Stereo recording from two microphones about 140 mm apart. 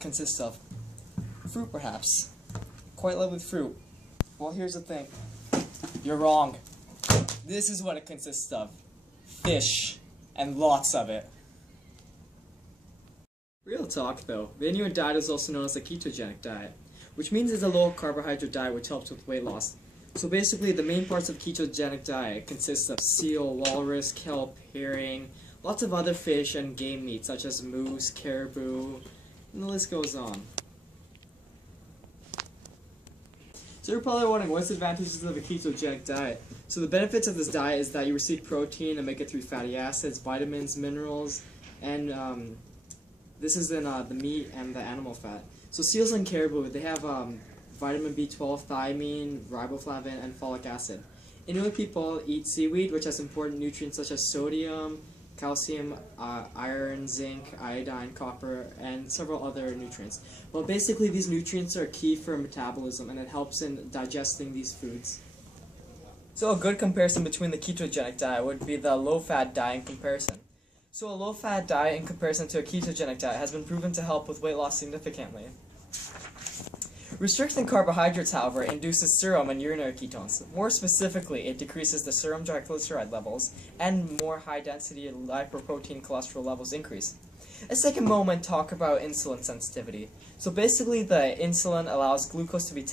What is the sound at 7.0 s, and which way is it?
Speech, 5° left (ahead or behind).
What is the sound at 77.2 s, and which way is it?
Speech, 5° left (ahead or behind).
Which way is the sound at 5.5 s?
10° left (ahead or behind).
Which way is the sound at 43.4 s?
15° left (ahead or behind).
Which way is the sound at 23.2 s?
15° left (ahead or behind).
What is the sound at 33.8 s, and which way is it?
Speech, 15° left (ahead or behind).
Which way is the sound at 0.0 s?
Centre (ahead or behind).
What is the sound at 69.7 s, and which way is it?
Speech, 5° left (ahead or behind).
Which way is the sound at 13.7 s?
15° left (ahead or behind).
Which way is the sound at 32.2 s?
15° left (ahead or behind).